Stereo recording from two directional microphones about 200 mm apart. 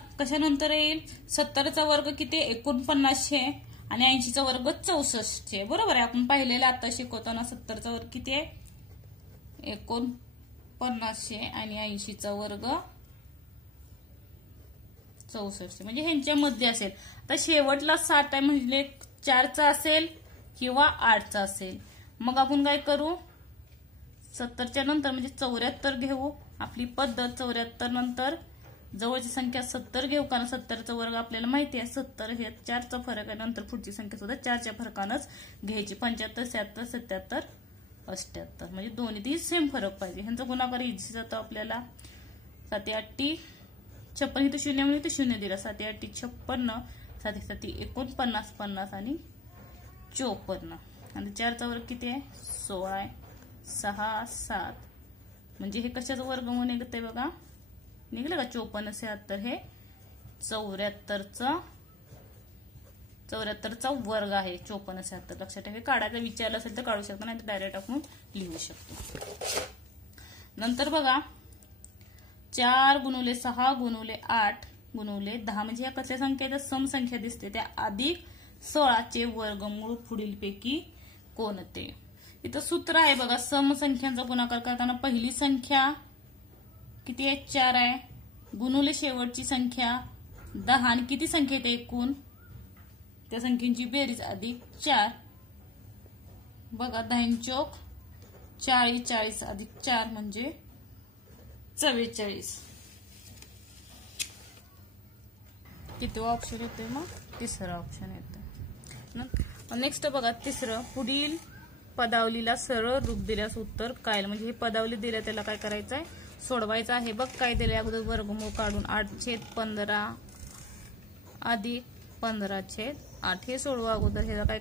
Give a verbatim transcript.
कशानंतर येईल? सत्तरचा वर्ग किती? एकोणपन्नासशे आणि ऐंशीचा वर्ग चौसष्टशे. बरोबर आहे. आपण पाहिलेलं आता शिकवताना सत्तरचा वर्ग किती आहे? एकोणपन्नासशे आणि ऐंशीचा वर्ग चौसष्टशे. म्हणजे ह्यांच्या मध्ये असेल. आता शेवटला साठ आहे म्हणजे चारचा असेल किंवा आठचा असेल. मग आपण काय करू? सत्तरच्या नंतर म्हणजे चौऱ्याहत्तर घेऊ. आपली पद्धत चौऱ्याहत्तर नंतर जवळची संख्या सत्तर घेऊ, कारण सत्तरचा वर्ग आपल्याला माहिती आहे सत्तर हे चारचा फरक आहे. नंतर पुढची संख्या सुद्धा चारच्या फरकानंच घ्यायची. पंच्याहत्तर, शहात्तर, सत्याहत्तर, अठ्याहत्तर म्हणजे दोन्ही सेम फरक पाहिजे. ह्यांचा गुणाकार इझी जातो आपल्याला. साती आठी छप्पन, इथं शून्य म्हणजे इथं शून्य दिला. साती आठी छप्पन्न, साती साती एकोणपन्नास, पन्नास आणि चोपन्न. आणि चारचा वर्ग किती आहे? सोळा आहे. सहा सात म्हणजे हे कशाचं वर्गमूळ निघते बघा? निघलं का? चोपन्न शहात्तर हे चौऱ्याहत्तरचा चौऱ्याहत्तरचा वर्ग आहे. चोपन्न शहात्तर लक्षात ठेवा. काढायचा विचारला असेल तर काढू शकतो, नाही तर डायरेक्ट आपण लिहू शकतो. नंतर बघा चार गुणुले सहा गुणुले आठ गुणुले दहा म्हणजे या कसल्या संख्येचा सम संख्या दिसते त्या अधिक सोळाचे वर्गमूळ पुढीलपैकी कोणते? इथं सूत्र आहे बघा. सम संख्यांचा गुणाकार करताना पहिली संख्या किती आहे? चार आहे. गुणुले शेवटची संख्या दहा आणि किती संख्या येते एकूण? त्या संख्येची बेरीज अधिक चार. बघा दहा चौक चाळीस, चाळीस अधिक चार म्हणजे चव्वेचाळीस. कितवा ऑप्शन येतोय? मग तिसरा ऑप्शन येतोय. नेक्स्ट बघा तिसरं. पुढील पदावलीला सरळ रूप दिल्यास उत्तर काय? म्हणजे हे पदावली दिल्या त्याला काय करायचं आहे? सोडवायचं आहे. बघ काय दिलं अगोदर? वर्गमूळ काढून आठ छेद पंधरा अधिक पंधरा छेद आठ हे सोडवा अगोदर. हे काय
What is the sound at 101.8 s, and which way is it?
A woman's voice, 35° left (ahead or behind).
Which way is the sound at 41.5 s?
20° left (ahead or behind).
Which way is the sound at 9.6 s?
25° left (ahead or behind).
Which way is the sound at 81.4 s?
20° left (ahead or behind).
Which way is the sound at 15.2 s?
20° left (ahead or behind).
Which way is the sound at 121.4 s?
20° left (ahead or behind).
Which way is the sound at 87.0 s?
25° left (ahead or behind).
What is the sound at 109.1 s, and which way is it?
A woman's voice, 15° left (ahead or behind).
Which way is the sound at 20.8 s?
20° left (ahead or behind).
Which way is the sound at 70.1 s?
15° left (ahead or behind).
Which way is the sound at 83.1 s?
20° left (ahead or behind).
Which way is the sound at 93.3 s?
30° left (ahead or behind).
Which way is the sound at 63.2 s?
15° left (ahead or behind).